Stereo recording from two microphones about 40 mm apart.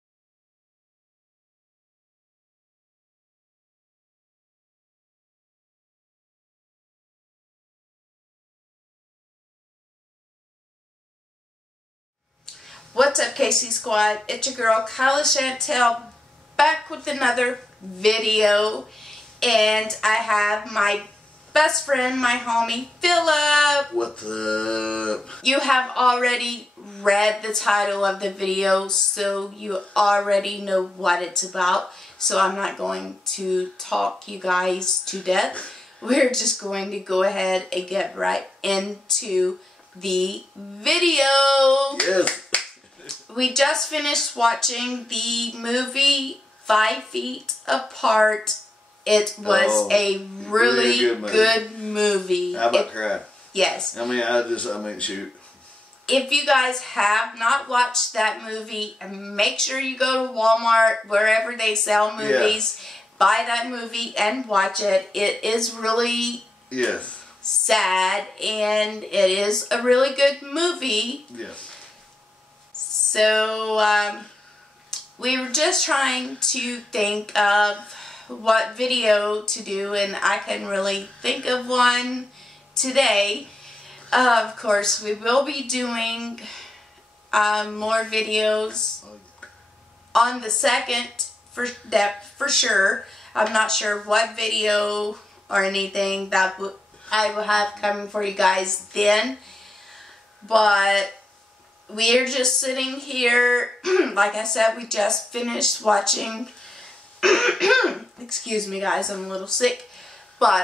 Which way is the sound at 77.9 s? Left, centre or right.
Centre.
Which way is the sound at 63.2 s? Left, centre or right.
Centre.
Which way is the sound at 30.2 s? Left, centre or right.
Centre.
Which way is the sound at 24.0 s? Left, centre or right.
Left.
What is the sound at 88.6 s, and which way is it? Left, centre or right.
Speech, centre.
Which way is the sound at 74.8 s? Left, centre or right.
Centre.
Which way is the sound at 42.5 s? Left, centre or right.
Left.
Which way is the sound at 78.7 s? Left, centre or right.
Centre.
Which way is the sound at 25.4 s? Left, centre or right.
Centre.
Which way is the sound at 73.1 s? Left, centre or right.
Centre.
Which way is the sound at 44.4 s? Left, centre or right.
Centre.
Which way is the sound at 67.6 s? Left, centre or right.
Centre.